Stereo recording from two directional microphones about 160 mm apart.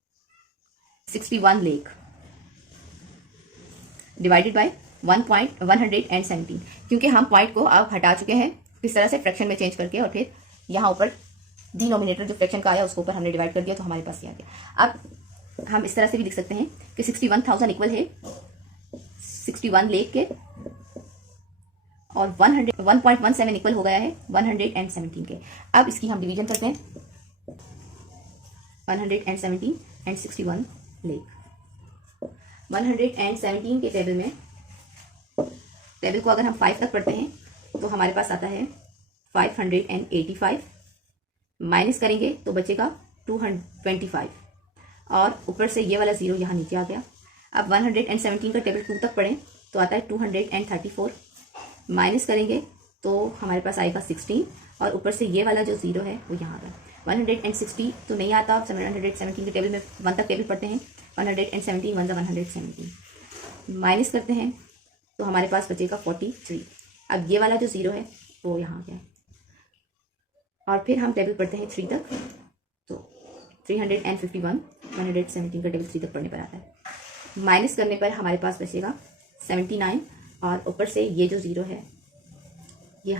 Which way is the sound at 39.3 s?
60° right (ahead or behind).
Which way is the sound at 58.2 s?
70° right (ahead or behind).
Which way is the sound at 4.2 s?
65° right (ahead or behind).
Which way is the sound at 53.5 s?
55° right (ahead or behind).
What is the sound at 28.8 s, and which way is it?
Speech, 55° right (ahead or behind).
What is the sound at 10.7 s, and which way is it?
Speech, 30° right (ahead or behind).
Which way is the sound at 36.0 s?
75° right (ahead or behind).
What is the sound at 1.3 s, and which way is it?
Speech, 65° right (ahead or behind).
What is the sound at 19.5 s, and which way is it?
Speech, 65° right (ahead or behind).